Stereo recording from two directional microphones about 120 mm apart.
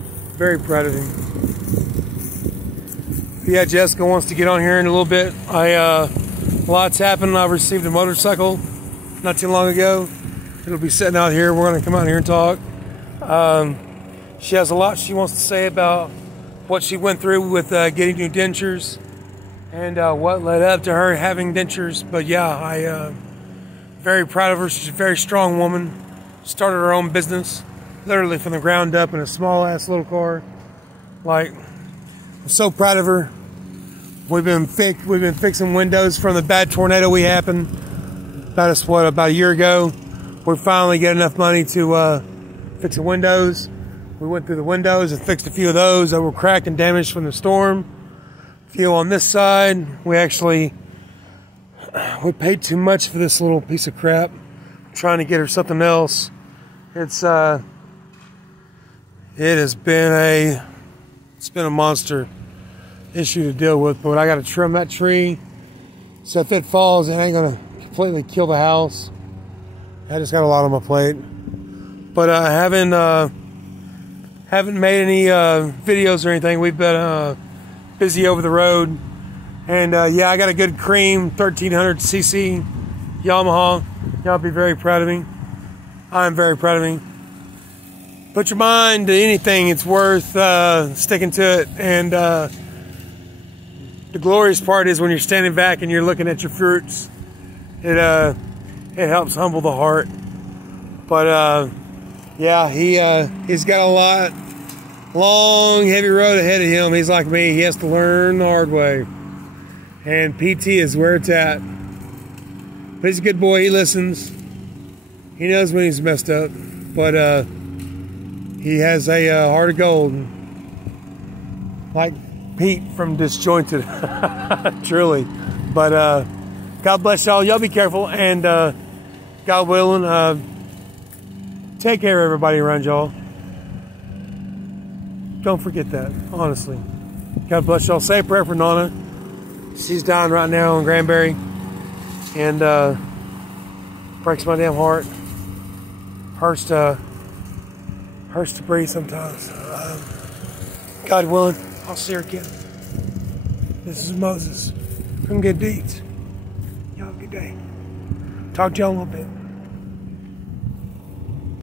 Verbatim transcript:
Very proud of him. Yeah, Jessica wants to get on here in a little bit. I uh, lots happened. I received a motorcycle not too long ago. It'll be sitting out here. We're going to come out here and talk. Um, she has a lot she wants to say about what she went through with uh, getting new dentures and uh, what led up to her having dentures. But yeah, I uh, very proud of her. She's a very strong woman. Started her own business, literally from the ground up in a small ass little car. Like, I'm so proud of her. We've been fi we've been fixing windows from the bad tornado we happened about a, what about a year ago. We finally get enough money to uh, fix the windows. We went through the windows and fixed a few of those that were cracked and damaged from the storm. A few on this side. We actually we paid too much for this little piece of crap. I'm trying to get her something else. It's uh, it has been a it's been a monster issue to deal with. But I got to trim that tree, so if it falls, it ain't gonna completely kill the house. I just got a lot on my plate. But I uh, haven't uh, haven't made any uh, videos or anything. We've been uh, busy over the road. And uh, yeah, I got a good cream thirteen hundred C C Yamaha. Y'all be very proud of me. I'm very proud of me. Put your mind to anything. It's worth uh, sticking to it. And uh, the glorious part is when you're standing back and you're looking at your fruits. It uh, it helps humble the heart. But uh, yeah, he uh, he's got a lot, long, heavy road ahead of him. He's like me. He has to learn the hard way. And P T is where it's at. But he's a good boy. He listens. He knows when he's messed up. But uh, he has a uh, heart of gold. Like Pete from Disjointed. Truly. But uh, God bless y'all. Y'all be careful. And uh, God willing, uh, take care of everybody around y'all. Don't forget that. Honestly. God bless y'all. Say a prayer for Nana. She's dying right now in Granbury. And uh, breaks my damn heart. Hurts to, hurts to breathe sometimes. Um, God willing, I'll see her again. This is Moses from Good Deeds. Y'all have a good day. Talk to y'all in a little bit.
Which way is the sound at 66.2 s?
40° right (ahead or behind).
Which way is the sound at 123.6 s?
20° right (ahead or behind).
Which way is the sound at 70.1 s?
35° right (ahead or behind).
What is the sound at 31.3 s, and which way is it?
Speech, 15° left (ahead or behind).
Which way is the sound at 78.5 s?
20° right (ahead or behind).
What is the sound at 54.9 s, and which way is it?
Speech, centre (ahead or behind).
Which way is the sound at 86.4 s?
30° right (ahead or behind).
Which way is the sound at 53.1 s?
75° right (ahead or behind).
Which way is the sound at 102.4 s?
30° right (ahead or behind).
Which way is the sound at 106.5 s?
90° right.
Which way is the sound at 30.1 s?
25° right (ahead or behind).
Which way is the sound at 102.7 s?
45° right (ahead or behind).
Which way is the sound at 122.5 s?
25° right (ahead or behind).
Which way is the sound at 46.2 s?
20° right (ahead or behind).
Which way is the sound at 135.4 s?
20° right (ahead or behind).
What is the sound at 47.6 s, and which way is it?
Speech, 10° right (ahead or behind).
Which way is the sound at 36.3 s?
Centre (ahead or behind).